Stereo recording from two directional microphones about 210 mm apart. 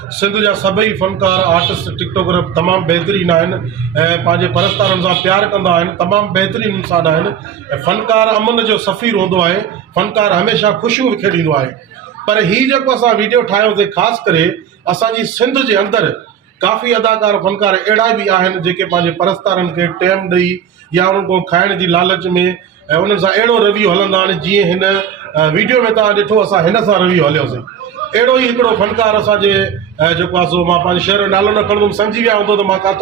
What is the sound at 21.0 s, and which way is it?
A man's voice, 15° right (ahead or behind).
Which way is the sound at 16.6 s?
20° right (ahead or behind).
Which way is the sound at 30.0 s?
20° right (ahead or behind).